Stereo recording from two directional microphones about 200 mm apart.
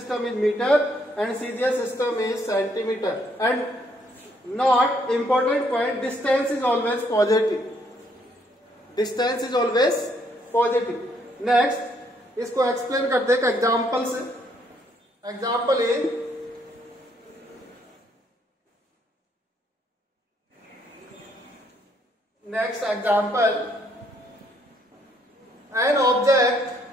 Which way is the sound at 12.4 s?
15° right (ahead or behind).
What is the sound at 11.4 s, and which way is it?
A man's voice, 5° right (ahead or behind).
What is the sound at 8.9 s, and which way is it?
A man's voice, 20° left (ahead or behind).